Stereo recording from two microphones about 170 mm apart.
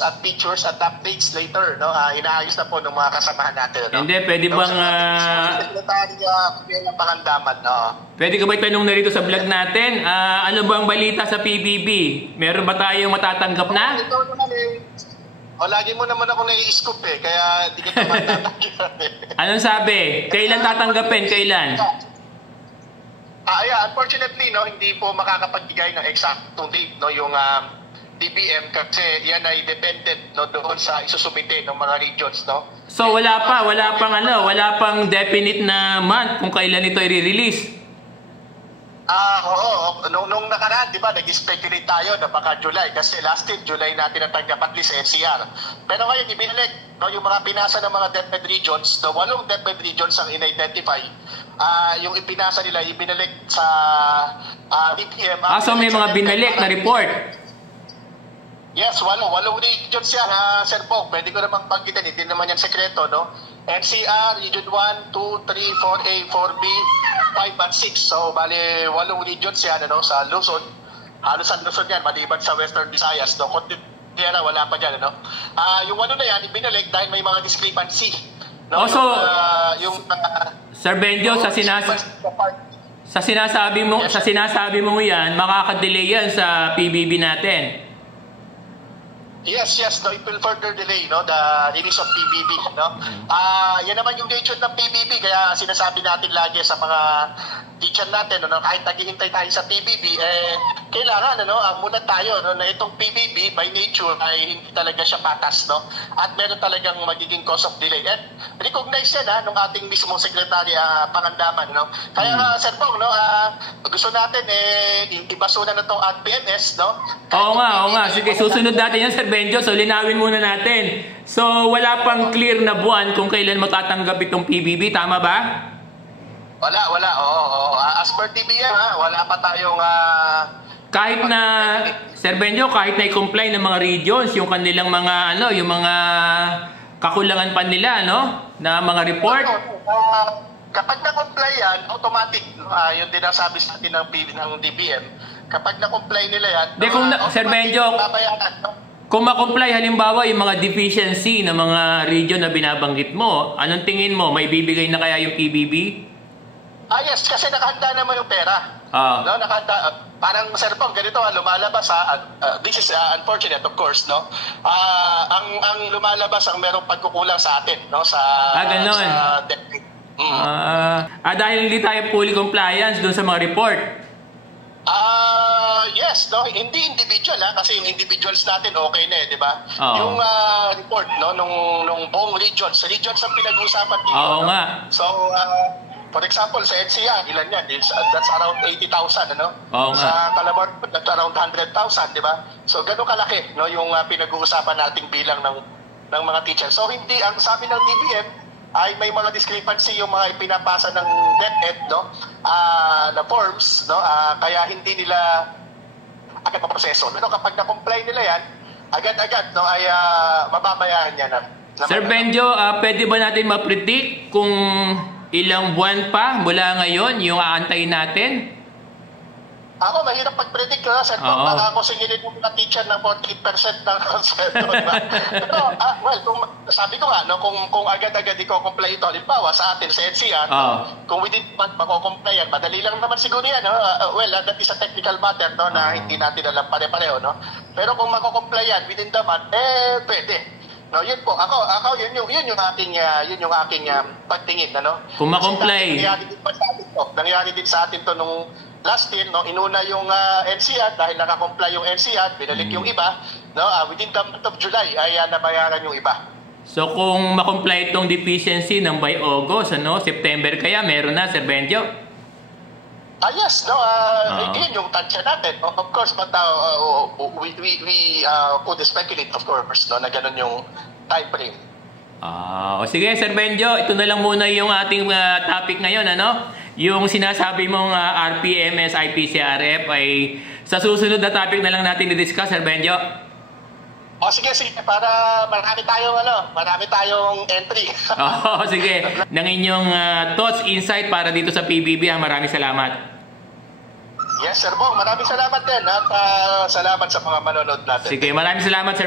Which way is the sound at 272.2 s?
5° right (ahead or behind).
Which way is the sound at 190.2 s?
35° right (ahead or behind).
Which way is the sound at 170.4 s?
10° right (ahead or behind).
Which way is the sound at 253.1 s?
40° right (ahead or behind).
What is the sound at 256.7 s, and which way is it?
Speech, 5° right (ahead or behind).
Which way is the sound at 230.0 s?
35° right (ahead or behind).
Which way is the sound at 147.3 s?
10° right (ahead or behind).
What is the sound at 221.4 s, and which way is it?
Speech, 40° right (ahead or behind).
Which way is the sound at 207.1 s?
35° right (ahead or behind).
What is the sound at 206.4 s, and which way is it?
A man's voice, 35° right (ahead or behind).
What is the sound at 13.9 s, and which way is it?
A woman's voice, 25° right (ahead or behind).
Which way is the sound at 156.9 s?
25° right (ahead or behind).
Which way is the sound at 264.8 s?
45° right (ahead or behind).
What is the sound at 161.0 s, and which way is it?
A man's voice, 25° right (ahead or behind).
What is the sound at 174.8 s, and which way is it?
A man's voice, 30° right (ahead or behind).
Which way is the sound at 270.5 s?
45° right (ahead or behind).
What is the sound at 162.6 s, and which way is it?
A man's voice, 40° right (ahead or behind).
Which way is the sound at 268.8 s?
40° right (ahead or behind).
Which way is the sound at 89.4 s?
25° right (ahead or behind).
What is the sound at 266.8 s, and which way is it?
Speech, 20° right (ahead or behind).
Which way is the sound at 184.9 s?
35° right (ahead or behind).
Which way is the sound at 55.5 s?
5° right (ahead or behind).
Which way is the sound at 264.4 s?
20° right (ahead or behind).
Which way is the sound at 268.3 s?
20° right (ahead or behind).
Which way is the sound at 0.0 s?
25° right (ahead or behind).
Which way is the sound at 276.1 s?
5° right (ahead or behind).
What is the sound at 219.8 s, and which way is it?
A man's voice, 40° right (ahead or behind).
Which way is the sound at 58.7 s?
30° right (ahead or behind).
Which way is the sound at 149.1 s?
5° right (ahead or behind).